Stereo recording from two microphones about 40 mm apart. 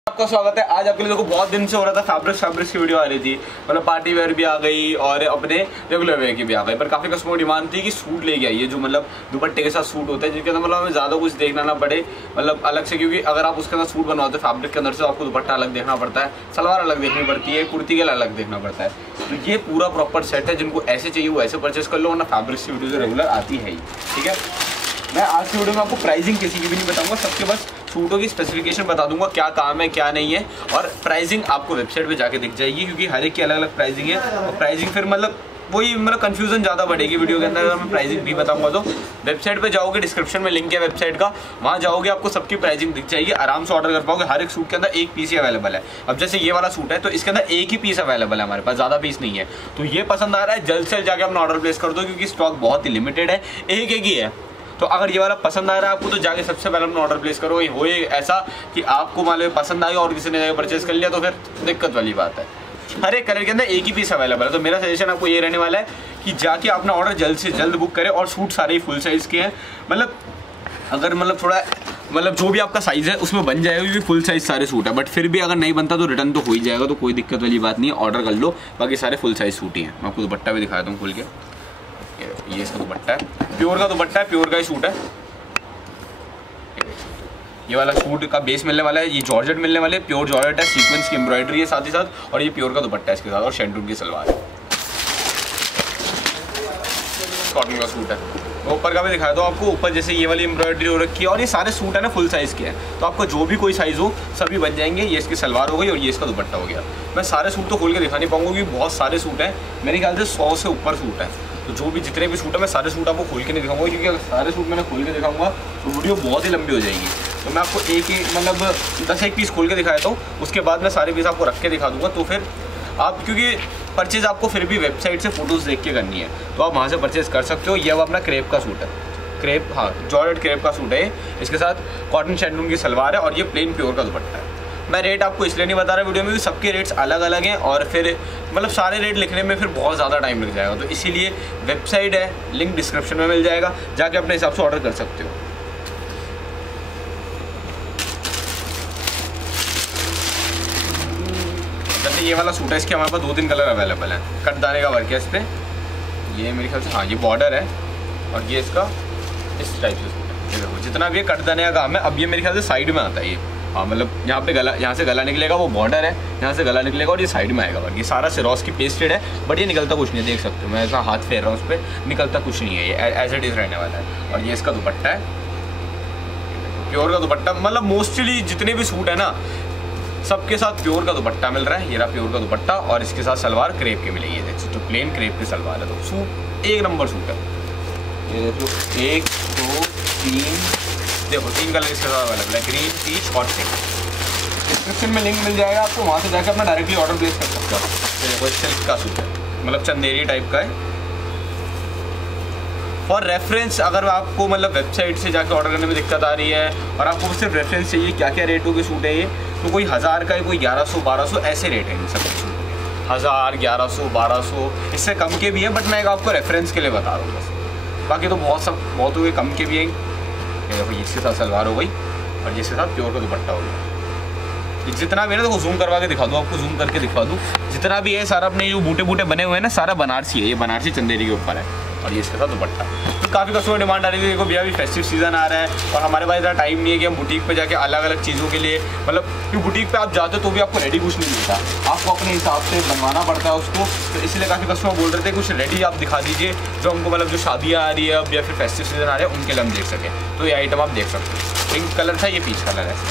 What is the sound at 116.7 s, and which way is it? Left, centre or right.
Speech, right.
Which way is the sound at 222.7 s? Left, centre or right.
Centre.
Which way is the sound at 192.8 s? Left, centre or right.
Centre.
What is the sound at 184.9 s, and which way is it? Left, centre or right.
A man's voice, centre.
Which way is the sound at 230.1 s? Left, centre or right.
Left.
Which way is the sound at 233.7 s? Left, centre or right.
Centre.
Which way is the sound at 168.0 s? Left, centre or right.
Centre.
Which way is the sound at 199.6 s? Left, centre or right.
Centre.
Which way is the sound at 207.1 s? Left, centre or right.
Centre.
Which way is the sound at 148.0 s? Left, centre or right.
Centre.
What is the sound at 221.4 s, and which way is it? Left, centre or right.
Speech, centre.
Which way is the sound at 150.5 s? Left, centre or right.
Right.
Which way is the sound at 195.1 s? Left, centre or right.
Centre.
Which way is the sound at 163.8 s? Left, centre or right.
Centre.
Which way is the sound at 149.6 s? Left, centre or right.
Centre.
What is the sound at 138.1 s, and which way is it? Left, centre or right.
A man's voice, centre.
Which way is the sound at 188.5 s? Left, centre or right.
Centre.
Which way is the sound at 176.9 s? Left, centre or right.
Centre.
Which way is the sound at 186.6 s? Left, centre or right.
Centre.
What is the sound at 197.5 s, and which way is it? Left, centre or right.
Speech, centre.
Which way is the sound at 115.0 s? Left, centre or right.
Centre.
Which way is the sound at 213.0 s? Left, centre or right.
Centre.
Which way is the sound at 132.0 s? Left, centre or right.
Right.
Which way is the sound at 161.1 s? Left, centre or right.
Centre.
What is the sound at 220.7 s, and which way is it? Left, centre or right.
Speech, right.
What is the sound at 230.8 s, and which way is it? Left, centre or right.
A man's voice, centre.